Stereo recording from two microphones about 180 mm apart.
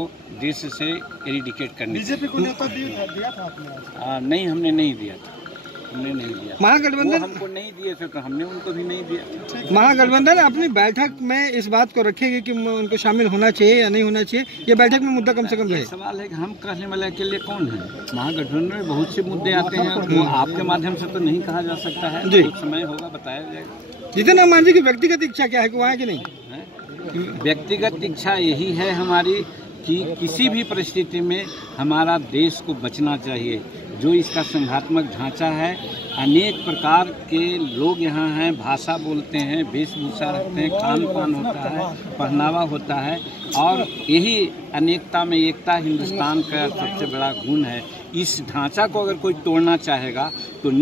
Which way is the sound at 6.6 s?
60° right (ahead or behind).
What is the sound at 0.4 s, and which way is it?
Speech, 5° left (ahead or behind).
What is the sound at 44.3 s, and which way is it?
Speech, 10° left (ahead or behind).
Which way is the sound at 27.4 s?
5° left (ahead or behind).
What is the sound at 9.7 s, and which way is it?
Speech, 65° right (ahead or behind).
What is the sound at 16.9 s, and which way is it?
A man's voice, centre (ahead or behind).